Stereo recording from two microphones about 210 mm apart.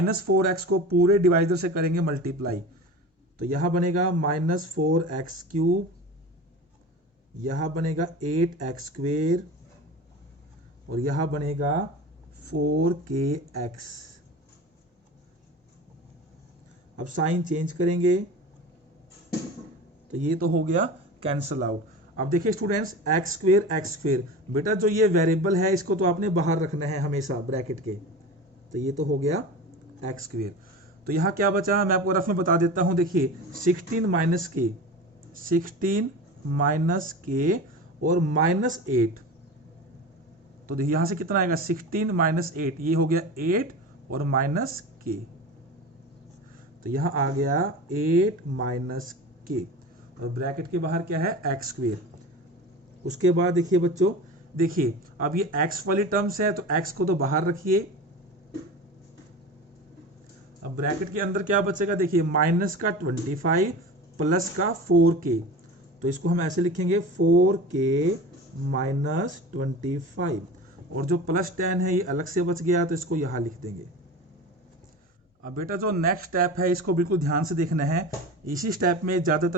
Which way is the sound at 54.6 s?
45° right (ahead or behind).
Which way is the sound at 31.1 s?
45° right (ahead or behind).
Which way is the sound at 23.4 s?
90° right.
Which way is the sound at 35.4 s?
40° right (ahead or behind).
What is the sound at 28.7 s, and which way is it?
A man's voice, 35° right (ahead or behind).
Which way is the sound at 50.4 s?
45° right (ahead or behind).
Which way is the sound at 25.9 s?
90° right.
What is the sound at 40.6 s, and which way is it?
Speech, 45° right (ahead or behind).